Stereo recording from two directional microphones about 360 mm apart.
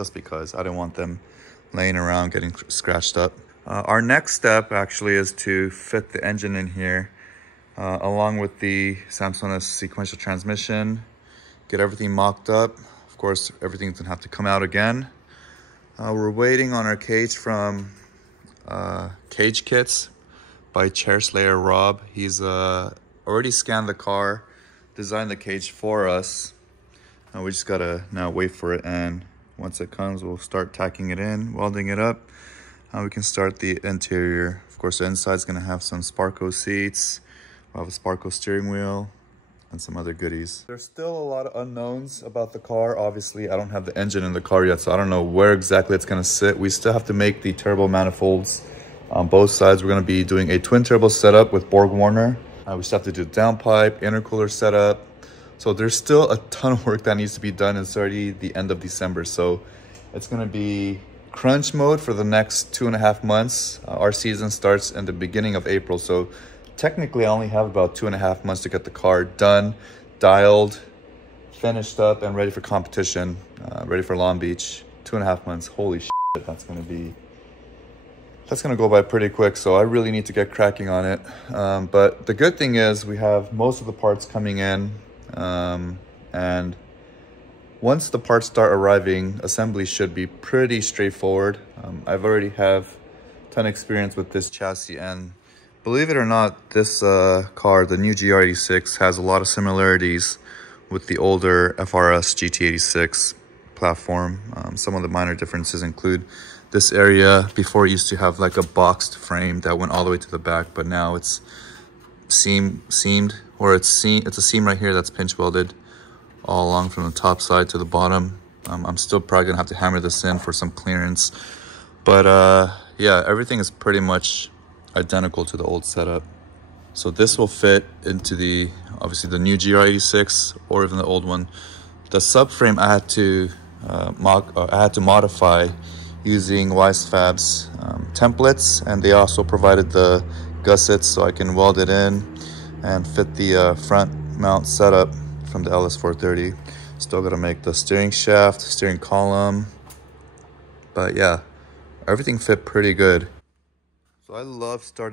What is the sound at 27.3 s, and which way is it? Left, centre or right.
Speech, centre.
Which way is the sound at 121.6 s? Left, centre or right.
Right.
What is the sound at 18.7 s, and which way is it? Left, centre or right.
Speech, centre.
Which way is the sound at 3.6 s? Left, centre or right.
Centre.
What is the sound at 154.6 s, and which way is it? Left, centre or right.
Speech, centre.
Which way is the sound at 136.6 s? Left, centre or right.
Centre.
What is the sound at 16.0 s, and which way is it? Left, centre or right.
Speech, centre.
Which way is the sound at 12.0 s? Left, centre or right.
Centre.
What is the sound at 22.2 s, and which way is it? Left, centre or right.
Speech, right.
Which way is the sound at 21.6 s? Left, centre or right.
Right.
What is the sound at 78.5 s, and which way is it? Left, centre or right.
Speech, centre.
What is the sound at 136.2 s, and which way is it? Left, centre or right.
Speech, right.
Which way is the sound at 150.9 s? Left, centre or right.
Centre.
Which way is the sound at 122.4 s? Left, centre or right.
Centre.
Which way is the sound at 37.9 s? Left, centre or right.
Centre.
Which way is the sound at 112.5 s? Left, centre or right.
Centre.